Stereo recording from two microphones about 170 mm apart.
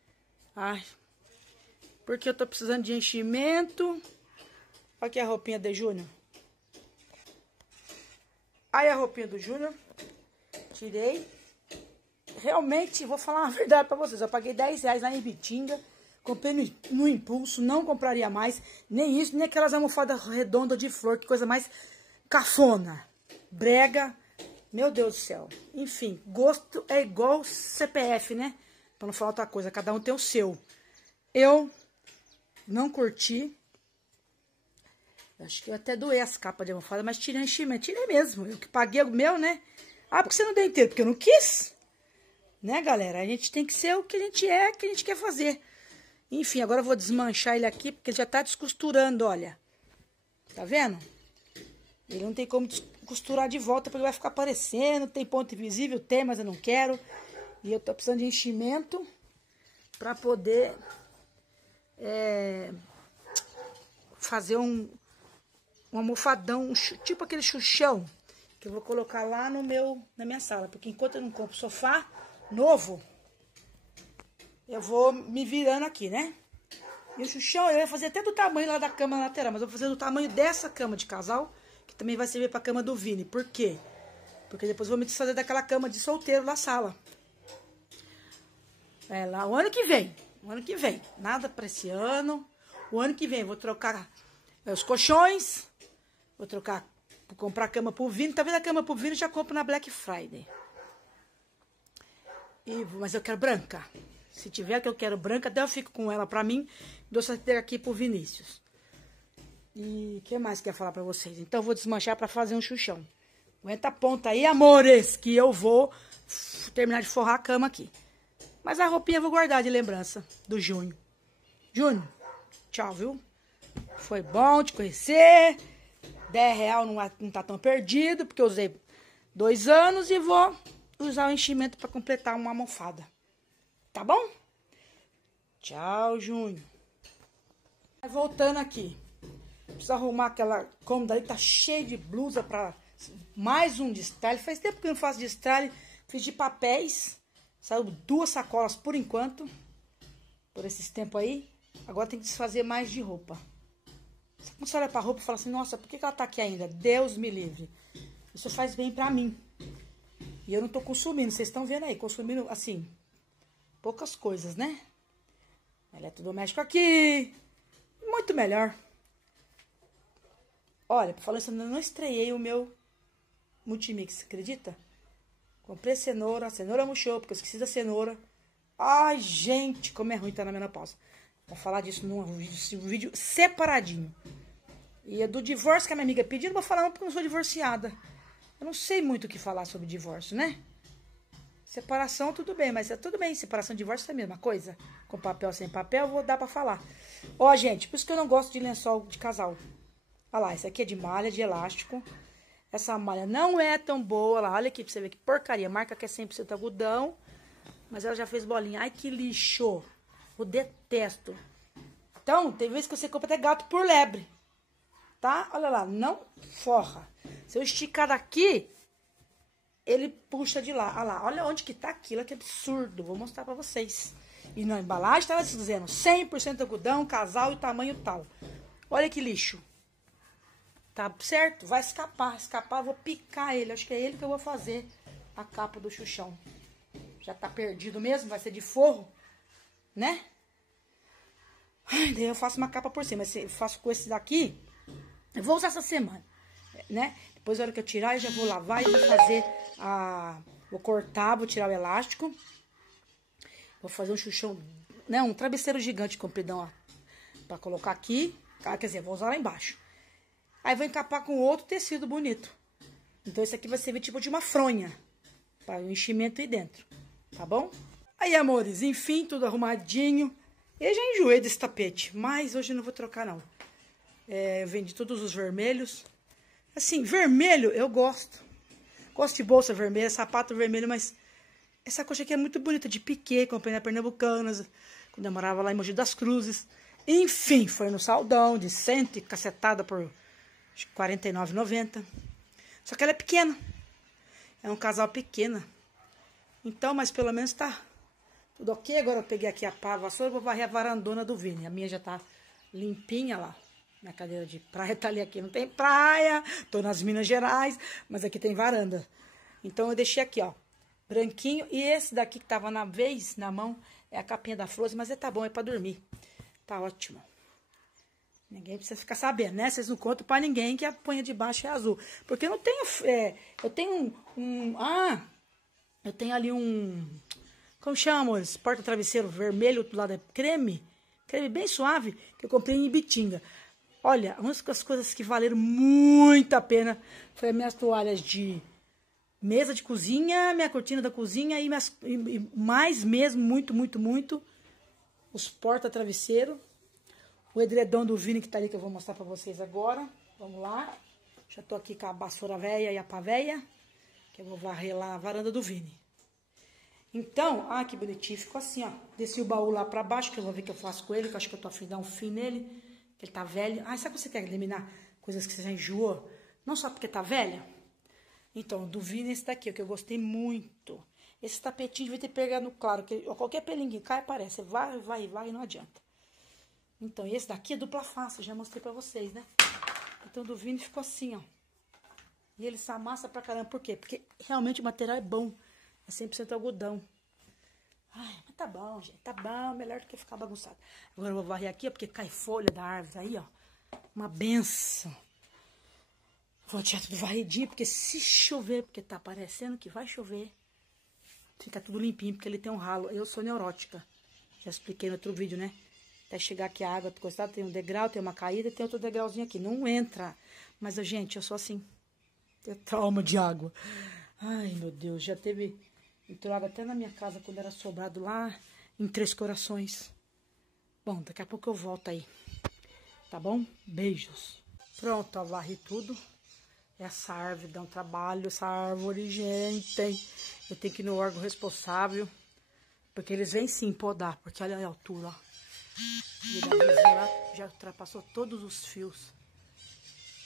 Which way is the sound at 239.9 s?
5° right (ahead or behind).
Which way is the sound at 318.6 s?
10° right (ahead or behind).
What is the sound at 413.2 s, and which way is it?
Speech, 20° right (ahead or behind).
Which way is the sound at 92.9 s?
5° right (ahead or behind).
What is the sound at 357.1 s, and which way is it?
A woman's voice, centre (ahead or behind).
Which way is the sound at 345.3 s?
35° right (ahead or behind).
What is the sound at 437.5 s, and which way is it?
Speech, 5° right (ahead or behind).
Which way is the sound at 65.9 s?
5° right (ahead or behind).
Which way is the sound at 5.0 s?
Centre (ahead or behind).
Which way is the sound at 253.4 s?
10° right (ahead or behind).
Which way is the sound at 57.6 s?
5° left (ahead or behind).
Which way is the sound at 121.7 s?
20° right (ahead or behind).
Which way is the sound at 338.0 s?
10° right (ahead or behind).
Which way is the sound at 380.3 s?
5° right (ahead or behind).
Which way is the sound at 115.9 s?
Centre (ahead or behind).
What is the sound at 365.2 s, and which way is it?
Speech, 15° right (ahead or behind).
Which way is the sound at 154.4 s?
Centre (ahead or behind).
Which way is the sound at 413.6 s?
35° right (ahead or behind).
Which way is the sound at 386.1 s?
15° right (ahead or behind).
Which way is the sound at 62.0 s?
5° left (ahead or behind).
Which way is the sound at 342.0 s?
20° right (ahead or behind).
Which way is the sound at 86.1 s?
15° right (ahead or behind).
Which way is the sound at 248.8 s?
90° right.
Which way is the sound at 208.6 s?
10° right (ahead or behind).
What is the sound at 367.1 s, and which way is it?
Speech, 10° right (ahead or behind).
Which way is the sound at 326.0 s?
5° right (ahead or behind).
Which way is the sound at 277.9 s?
15° left (ahead or behind).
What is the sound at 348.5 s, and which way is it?
A woman's voice, 25° right (ahead or behind).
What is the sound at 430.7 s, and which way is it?
Speech, centre (ahead or behind).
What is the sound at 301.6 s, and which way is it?
Speech, centre (ahead or behind).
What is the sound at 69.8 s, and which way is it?
Speech, 45° right (ahead or behind).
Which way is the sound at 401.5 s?
20° right (ahead or behind).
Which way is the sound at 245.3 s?
15° right (ahead or behind).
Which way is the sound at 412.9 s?
5° right (ahead or behind).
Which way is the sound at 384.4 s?
30° right (ahead or behind).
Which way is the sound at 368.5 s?
Centre (ahead or behind).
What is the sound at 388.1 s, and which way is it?
A woman's voice, 15° right (ahead or behind).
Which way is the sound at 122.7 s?
Centre (ahead or behind).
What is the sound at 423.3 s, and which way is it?
Speech, centre (ahead or behind).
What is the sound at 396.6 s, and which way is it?
Speech, 15° right (ahead or behind).